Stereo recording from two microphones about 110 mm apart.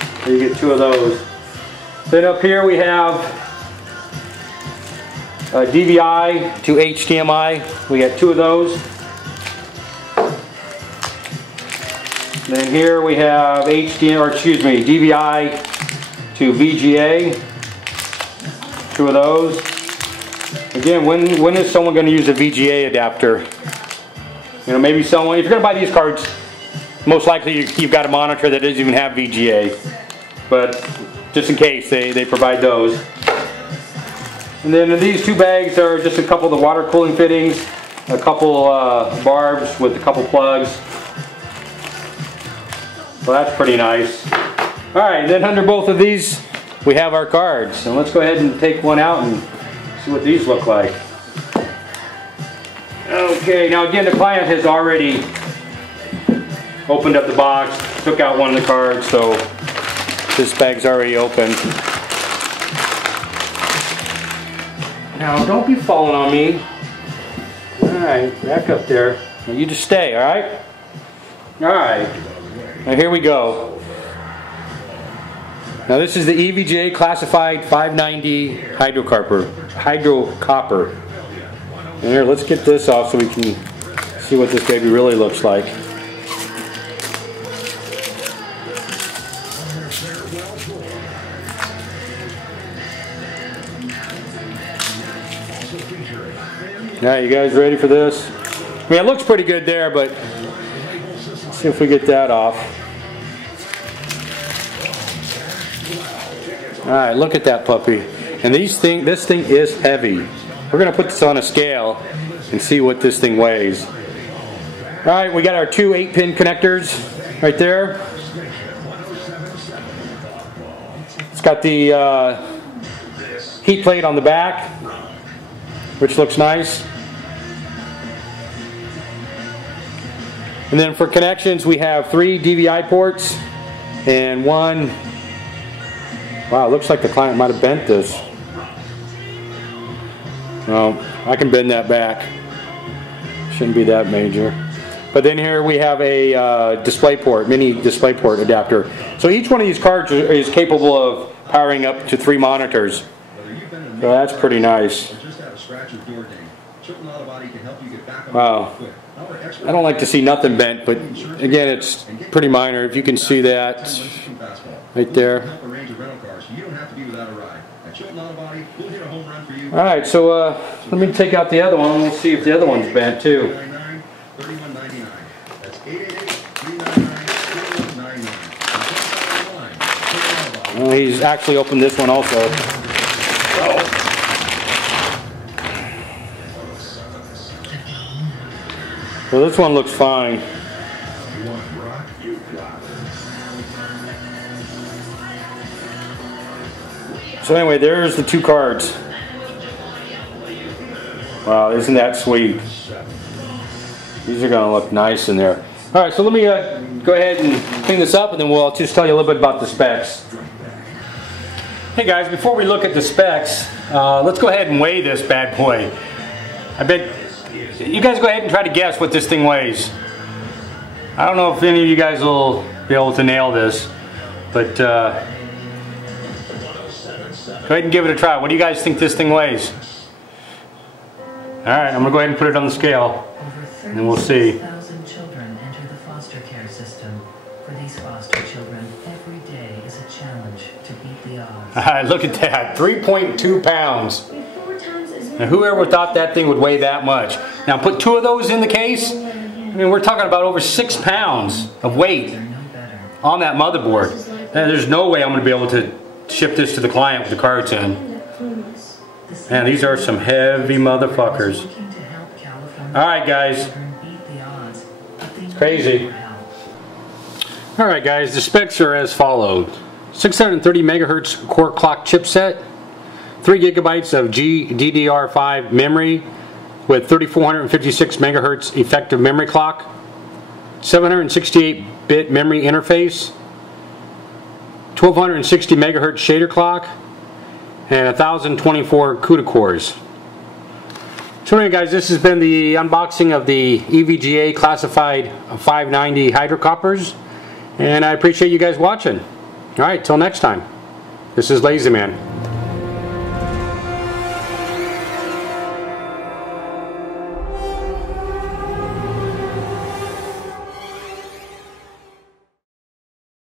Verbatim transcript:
You get two of those. Then up here we have a D V I to H D M I. We got two of those. Then here we have H D M I, or excuse me, D V I to V G A. Two of those. Again, when when is someone going to use a V G A adapter? You know, maybe someone, if you're going to buy these cards, most likely you, you've got a monitor that doesn't even have V G A. But just in case, they, they provide those. And then these two bags are just a couple of the water cooling fittings, a couple uh, barbs with a couple plugs. So that's pretty nice. Alright, then under both of these we have our cards. So let's go ahead and take one out and see what these look like. Okay, now again, the client has already opened up the box, took out one of the cards, so this bag's already open. Now don't be falling on me. Alright, back up there. Now you just stay, alright? Alright. Now here we go. Now this is the E V G A classified five ninety hydrocopper. Hydrocopper. And here, let's get this off so we can see what this baby really looks like. Now, you guys ready for this? I mean, it looks pretty good there, but let's see if we get that off. Alright, look at that puppy. And these thing, this thing is heavy. We're going to put this on a scale and see what this thing weighs. Alright, we got our two eight pin connectors right there. It's got the uh, heat plate on the back, which looks nice. And then for connections, we have three D V I ports and one. Wow, it looks like the client might have bent this. No, I can bend that back. Shouldn't be that major. But then here we have a uh, display port, mini display port adapter. So each one of these cards is capable of powering up to three monitors. So that's pretty nice. Wow. I don't like to see nothing bent, but again, it's pretty minor. If you can see that right there. Alright, so uh, let me take out the other one. We'll see if the other one's bent too. That's eight eight eight, three nine nine, four nine nine. Well, he's actually opened this one also. Oh. Well, this one looks fine. You want rock, you got it. So anyway, there's the two cards. Wow, isn't that sweet? These are going to look nice in there. Alright, so let me uh, go ahead and clean this up, and then we'll just tell you a little bit about the specs. Hey guys, before we look at the specs, uh, let's go ahead and weigh this bad boy. I bet you guys go ahead and try to guess what this thing weighs. I don't know if any of you guys will be able to nail this, but uh, go ahead and give it a try. What do you guys think this thing weighs? Alright, I'm going to go ahead and put it on the scale, and then we'll see. Thousand children enter the foster care system. For these foster children, every day is a challenge to beat the odds. Alright, look at that. three point two pounds. Now, whoever thought that thing would weigh that much? Now, put two of those in the case. I mean, we're talking about over six pounds of weight on that motherboard. And there's no way I'm going to be able to ship this to the client with the cards in. Man, these are some heavy motherfuckers. Alright guys, it's crazy. Alright guys, the specs are as follows. six hundred thirty megahertz core clock chipset, three gigabytes of G D D R five memory with three thousand four hundred fifty-six megahertz effective memory clock, seven hundred sixty-eight bit memory interface, twelve sixty megahertz shader clock, and one thousand twenty-four CUDA cores. So anyway guys, this has been the unboxing of the E V G A classified five ninety hydrocoppers, and I appreciate you guys watching. Alright, till next time. This is LazyMan.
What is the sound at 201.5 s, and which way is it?
Speech, 25° left (ahead or behind).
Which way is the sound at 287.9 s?
45° left (ahead or behind).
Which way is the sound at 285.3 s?
45° left (ahead or behind).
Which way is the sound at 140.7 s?
30° left (ahead or behind).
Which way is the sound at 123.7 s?
25° left (ahead or behind).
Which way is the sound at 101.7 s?
25° left (ahead or behind).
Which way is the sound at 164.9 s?
35° left (ahead or behind).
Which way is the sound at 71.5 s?
15° left (ahead or behind).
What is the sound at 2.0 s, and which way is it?
Speech, 10° left (ahead or behind).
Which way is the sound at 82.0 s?
30° left (ahead or behind).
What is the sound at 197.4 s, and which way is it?
Speech, 25° left (ahead or behind).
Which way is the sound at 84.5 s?
10° left (ahead or behind).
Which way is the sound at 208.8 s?
20° left (ahead or behind).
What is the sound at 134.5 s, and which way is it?
Speech, 30° left (ahead or behind).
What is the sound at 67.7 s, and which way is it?
Speech, 5° left (ahead or behind).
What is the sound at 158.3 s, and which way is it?
Speech, 20° left (ahead or behind).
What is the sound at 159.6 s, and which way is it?
Speech, 20° left (ahead or behind).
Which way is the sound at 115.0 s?
25° left (ahead or behind).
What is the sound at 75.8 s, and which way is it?
A man's voice, 30° left (ahead or behind).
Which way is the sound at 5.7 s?
5° left (ahead or behind).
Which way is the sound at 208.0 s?
35° left (ahead or behind).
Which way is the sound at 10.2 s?
10° right (ahead or behind).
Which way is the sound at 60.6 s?
25° left (ahead or behind).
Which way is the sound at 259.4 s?
15° left (ahead or behind).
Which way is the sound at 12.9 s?
10° left (ahead or behind).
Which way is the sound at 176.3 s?
10° right (ahead or behind).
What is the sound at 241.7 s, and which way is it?
A man's voice, 10° left (ahead or behind).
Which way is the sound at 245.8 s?
25° left (ahead or behind).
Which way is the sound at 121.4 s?
25° left (ahead or behind).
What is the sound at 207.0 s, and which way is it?
A man's voice, 15° left (ahead or behind).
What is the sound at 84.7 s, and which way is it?
A man's voice, 25° left (ahead or behind).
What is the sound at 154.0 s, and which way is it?
Speech, 20° left (ahead or behind).